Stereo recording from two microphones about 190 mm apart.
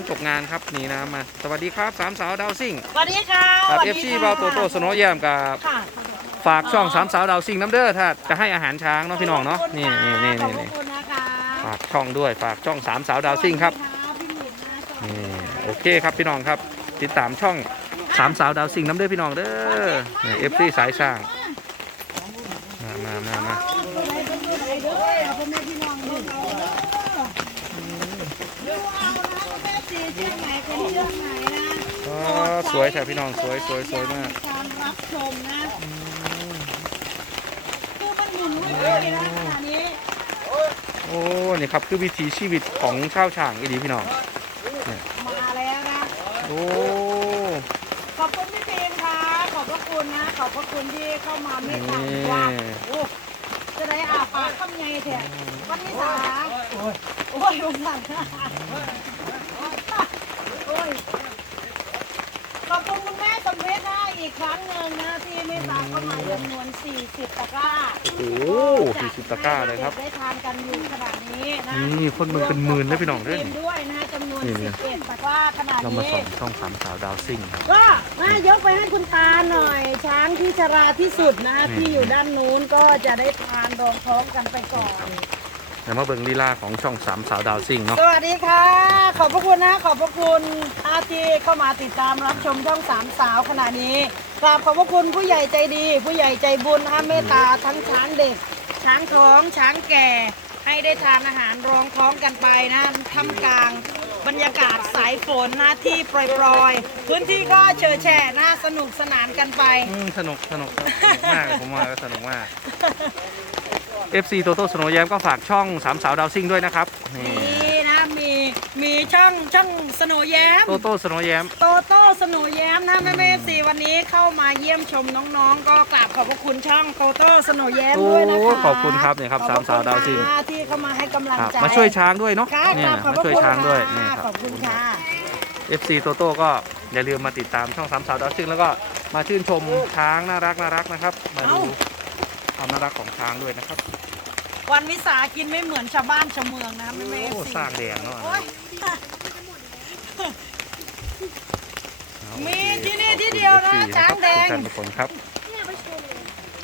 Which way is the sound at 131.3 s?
25° right (ahead or behind).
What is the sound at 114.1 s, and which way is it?
Speech, 5° right (ahead or behind).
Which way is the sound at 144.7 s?
25° right (ahead or behind).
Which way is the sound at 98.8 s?
65° right (ahead or behind).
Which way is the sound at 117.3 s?
65° right (ahead or behind).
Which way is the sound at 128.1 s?
35° right (ahead or behind).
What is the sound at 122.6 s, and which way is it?
Speech, 65° right (ahead or behind).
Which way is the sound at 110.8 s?
55° right (ahead or behind).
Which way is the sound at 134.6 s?
40° right (ahead or behind).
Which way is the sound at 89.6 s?
40° right (ahead or behind).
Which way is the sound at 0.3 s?
Centre (ahead or behind).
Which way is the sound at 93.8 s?
40° right (ahead or behind).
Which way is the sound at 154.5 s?
10° right (ahead or behind).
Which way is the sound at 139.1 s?
20° left (ahead or behind).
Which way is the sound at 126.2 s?
45° right (ahead or behind).